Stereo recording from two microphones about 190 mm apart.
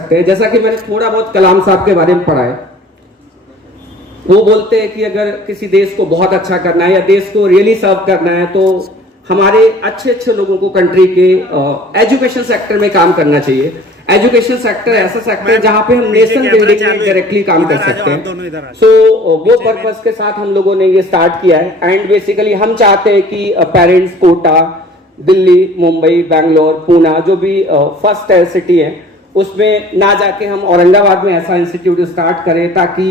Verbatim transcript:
जैसा कि मैंने थोड़ा बहुत कलाम साहब के बारे में पढ़ा है, वो बोलते हैं कि अगर किसी देश को बहुत अच्छा करना है या देश को रियली सर्व करना है तो हमारे अच्छे अच्छे लोगों को कंट्री के एजुकेशन सेक्टर में काम करना चाहिए। एजुकेशन सेक्टर ऐसा सेक्टर है जहां पे हम नेशन बिल्डिंग में डायरेक्टली काम कर सकते हैं। सो so, वो पर्पस के साथ हम लोगों ने ये स्टार्ट किया है। एंड बेसिकली हम चाहते हैं कि पेरेंट्स कोटा, दिल्ली, मुंबई, बैंगलोर, पूना जो भी फर्स्ट सिटी है उसमें ना जाके हम औरंगाबाद में ऐसा इंस्टीट्यूट स्टार्ट करें ताकि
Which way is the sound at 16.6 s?
65° right (ahead or behind).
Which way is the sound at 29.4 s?
65° right (ahead or behind).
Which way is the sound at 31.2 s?
60° right (ahead or behind).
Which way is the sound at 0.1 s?
60° right (ahead or behind).